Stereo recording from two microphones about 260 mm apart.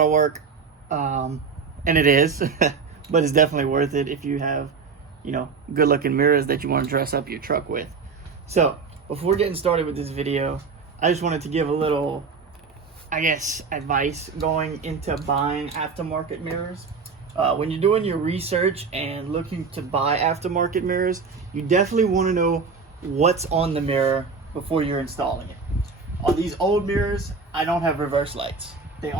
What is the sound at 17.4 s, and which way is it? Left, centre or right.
Speech, right.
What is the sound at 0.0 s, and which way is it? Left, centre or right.
Speech, right.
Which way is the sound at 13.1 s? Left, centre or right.
Right.